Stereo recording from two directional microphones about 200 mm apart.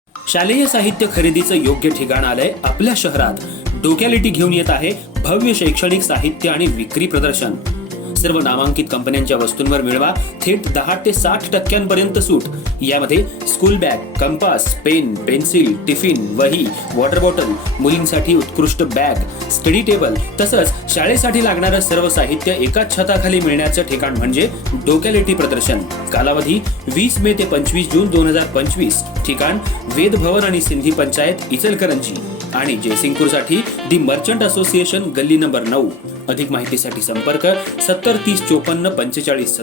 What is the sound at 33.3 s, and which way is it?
Speech, 40° left (ahead or behind).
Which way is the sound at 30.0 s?
40° left (ahead or behind).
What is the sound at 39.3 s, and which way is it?
Speech, 40° left (ahead or behind).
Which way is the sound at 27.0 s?
45° left (ahead or behind).